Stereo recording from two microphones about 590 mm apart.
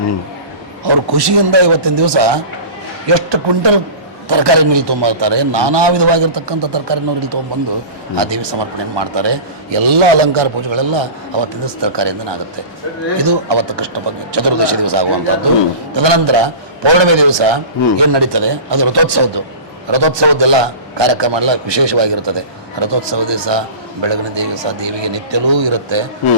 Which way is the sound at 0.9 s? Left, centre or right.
Right.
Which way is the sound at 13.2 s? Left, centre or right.
Right.